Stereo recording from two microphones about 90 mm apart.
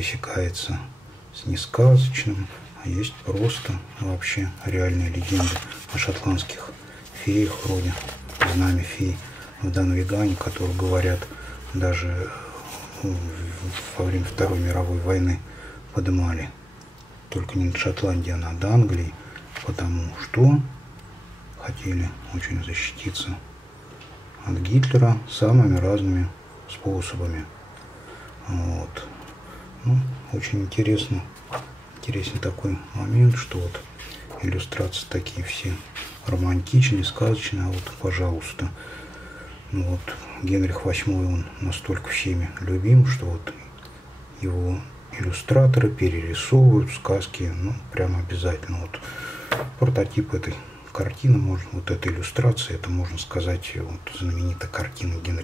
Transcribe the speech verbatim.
пересекается с несказочным, а есть просто вообще реальные легенды о шотландских феях, вроде знамя фей в Данвигане, которые говорят даже во время Второй мировой войны подымали только не над Шотландией, а над Англией, потому что хотели очень защититься от Гитлера самыми разными способами. Вот. Ну, очень интересно, интересен такой момент, что вот иллюстрации такие все романтичные, сказочные, а вот, пожалуйста, ну вот Генрих восьмой, он настолько всеми любим, что вот его иллюстраторы перерисовывают сказки, ну, прямо обязательно. Вот прототип этой картины, можно, вот этой иллюстрации, это, можно сказать, вот знаменитая картина Генриха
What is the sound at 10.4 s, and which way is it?
Speech, 25° right (ahead or behind).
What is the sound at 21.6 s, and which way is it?
Speech, 10° right (ahead or behind).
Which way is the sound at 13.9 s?
10° right (ahead or behind).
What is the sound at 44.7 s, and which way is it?
Speech, 5° right (ahead or behind).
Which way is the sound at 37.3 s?
5° right (ahead or behind).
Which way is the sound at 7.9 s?
15° left (ahead or behind).